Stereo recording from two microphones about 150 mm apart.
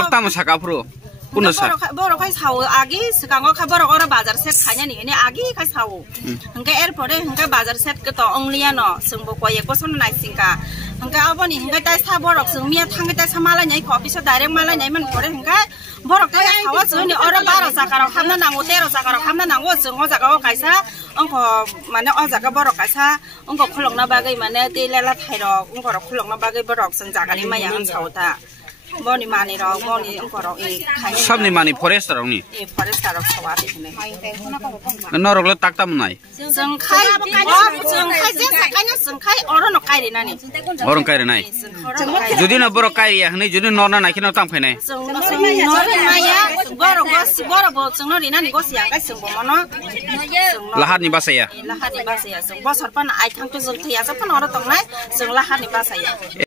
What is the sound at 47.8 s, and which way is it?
A woman's voice, 5° right (ahead or behind).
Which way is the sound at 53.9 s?
Centre (ahead or behind).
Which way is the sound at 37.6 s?
5° right (ahead or behind).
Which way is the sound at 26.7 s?
15° right (ahead or behind).